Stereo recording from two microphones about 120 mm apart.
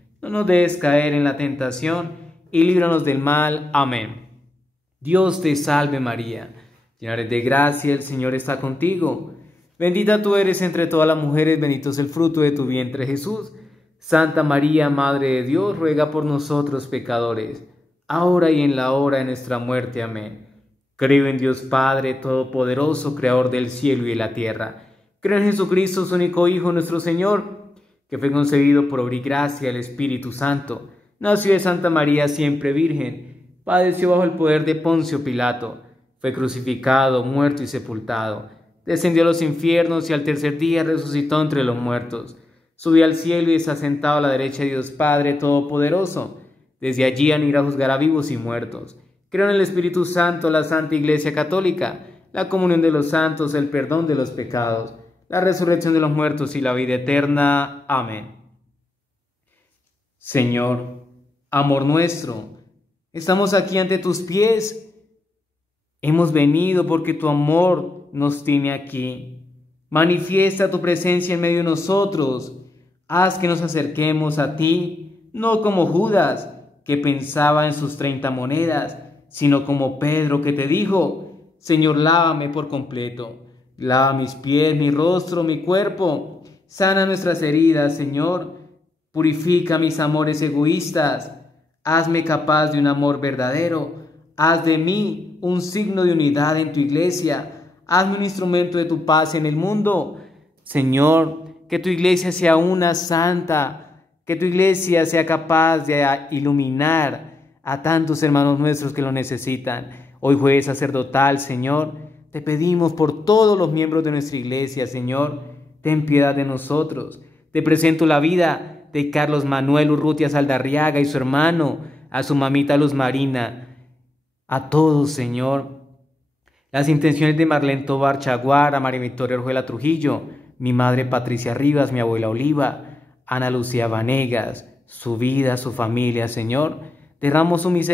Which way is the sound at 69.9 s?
15° left (ahead or behind).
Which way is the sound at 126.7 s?
5° right (ahead or behind).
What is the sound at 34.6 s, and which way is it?
A man's voice, centre (ahead or behind).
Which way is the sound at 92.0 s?
25° left (ahead or behind).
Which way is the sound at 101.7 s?
Centre (ahead or behind).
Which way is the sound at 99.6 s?
20° left (ahead or behind).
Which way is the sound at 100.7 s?
20° right (ahead or behind).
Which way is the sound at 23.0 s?
10° left (ahead or behind).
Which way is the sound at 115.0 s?
20° left (ahead or behind).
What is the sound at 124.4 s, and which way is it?
A man's voice, 15° left (ahead or behind).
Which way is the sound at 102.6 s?
30° left (ahead or behind).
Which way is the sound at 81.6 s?
35° left (ahead or behind).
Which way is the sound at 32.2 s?
5° right (ahead or behind).